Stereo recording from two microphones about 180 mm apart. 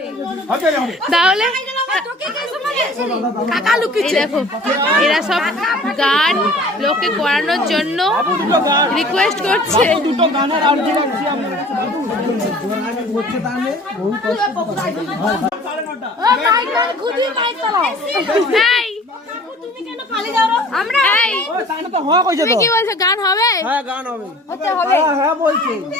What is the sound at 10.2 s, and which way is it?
Speech, 30° right (ahead or behind).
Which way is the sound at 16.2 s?
20° right (ahead or behind).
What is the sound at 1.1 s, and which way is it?
A woman's voice, 5° right (ahead or behind).